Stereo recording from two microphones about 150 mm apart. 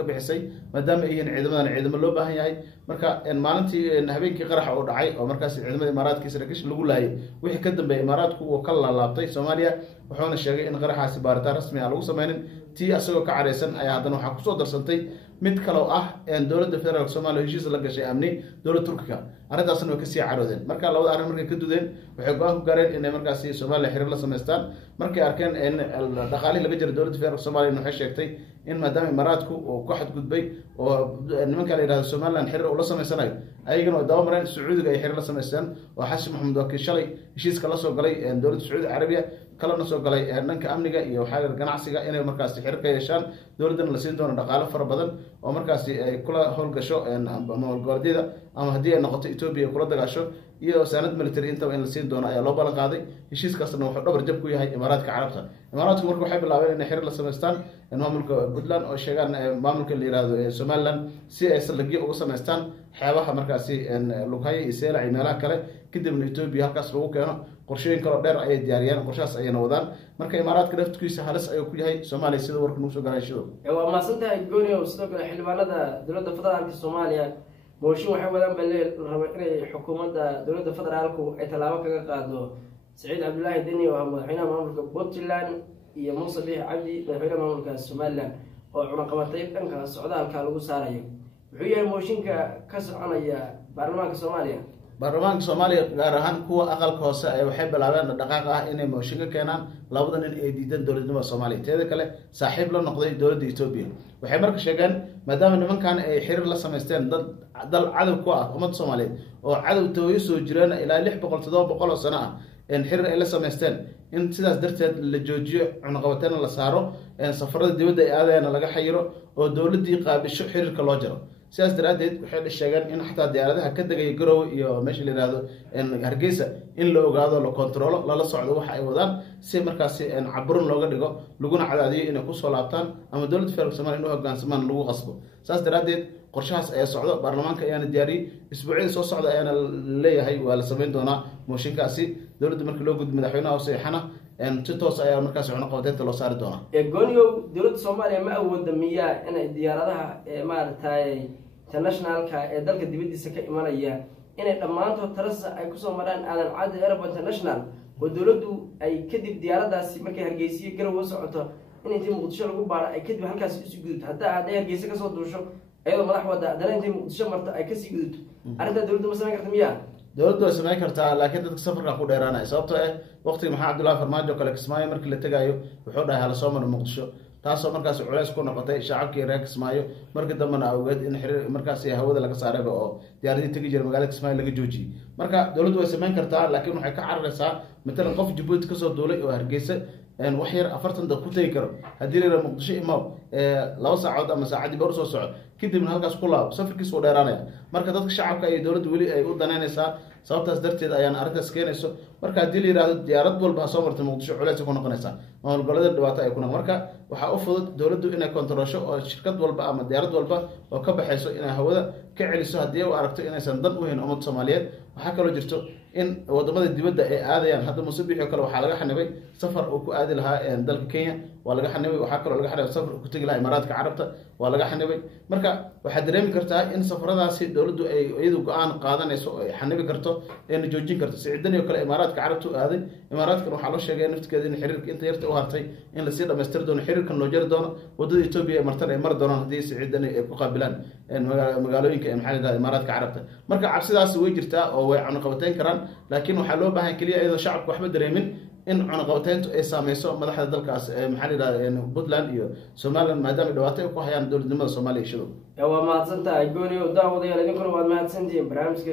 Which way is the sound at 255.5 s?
5° right (ahead or behind).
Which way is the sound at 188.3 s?
35° left (ahead or behind).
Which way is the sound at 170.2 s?
35° left (ahead or behind).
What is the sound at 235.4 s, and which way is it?
Speech, 30° left (ahead or behind).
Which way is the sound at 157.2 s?
Centre (ahead or behind).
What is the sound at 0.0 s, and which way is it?
A man's voice, 30° left (ahead or behind).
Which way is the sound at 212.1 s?
35° left (ahead or behind).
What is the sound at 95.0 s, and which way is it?
A man's voice, 30° left (ahead or behind).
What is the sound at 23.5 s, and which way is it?
A man's voice, 35° left (ahead or behind).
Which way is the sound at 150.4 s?
10° right (ahead or behind).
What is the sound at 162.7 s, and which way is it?
A man's voice, 5° right (ahead or behind).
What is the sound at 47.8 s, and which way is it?
Speech, 30° left (ahead or behind).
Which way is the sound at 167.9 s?
10° right (ahead or behind).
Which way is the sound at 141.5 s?
30° left (ahead or behind).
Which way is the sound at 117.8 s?
35° left (ahead or behind).